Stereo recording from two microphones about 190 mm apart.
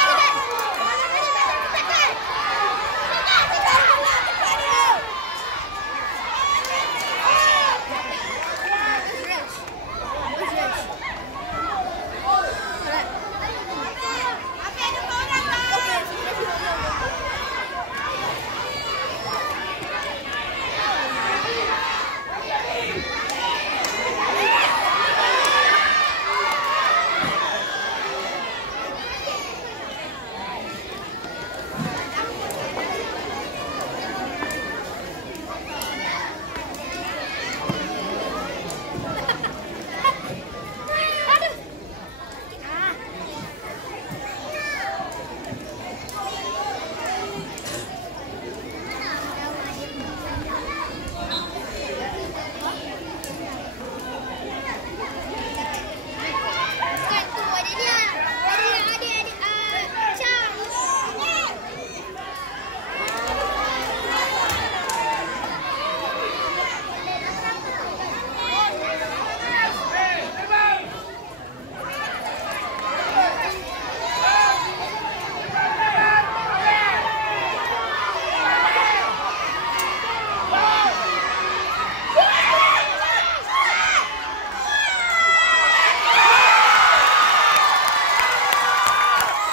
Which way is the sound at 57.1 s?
45° right (ahead or behind).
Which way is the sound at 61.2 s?
30° right (ahead or behind).